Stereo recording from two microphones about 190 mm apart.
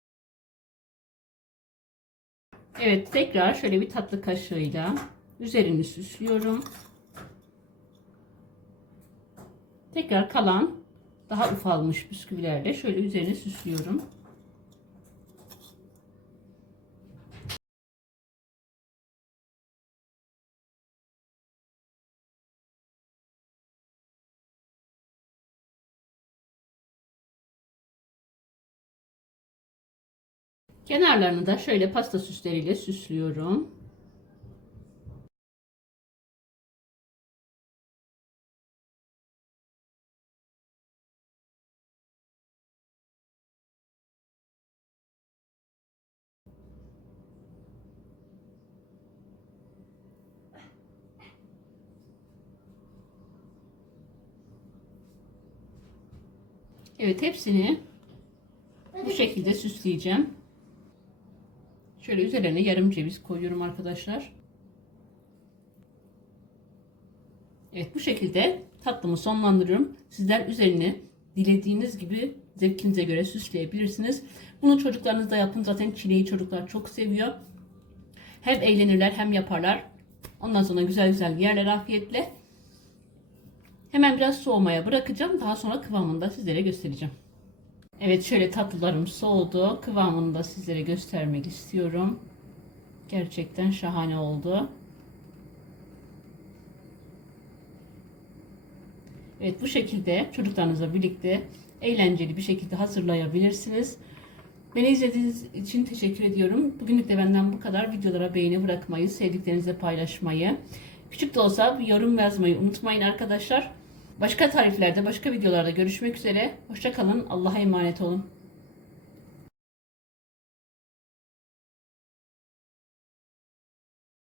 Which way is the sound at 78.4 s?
40° right (ahead or behind).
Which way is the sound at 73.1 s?
40° right (ahead or behind).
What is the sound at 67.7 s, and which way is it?
A woman's voice, 45° right (ahead or behind).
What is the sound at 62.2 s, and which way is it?
Speech, 50° right (ahead or behind).